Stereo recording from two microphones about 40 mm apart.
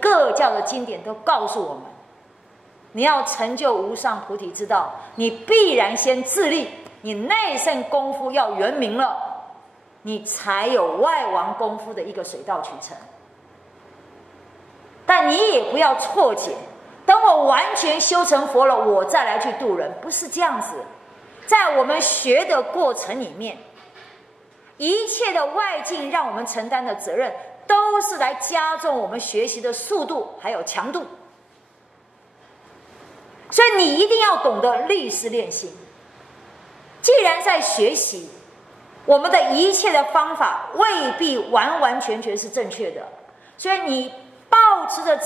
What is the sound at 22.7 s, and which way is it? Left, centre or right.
A woman's voice, left.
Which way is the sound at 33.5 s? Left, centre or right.
Left.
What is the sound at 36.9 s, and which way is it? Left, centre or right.
A woman's voice, left.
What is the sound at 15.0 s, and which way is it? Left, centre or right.
A woman's voice, left.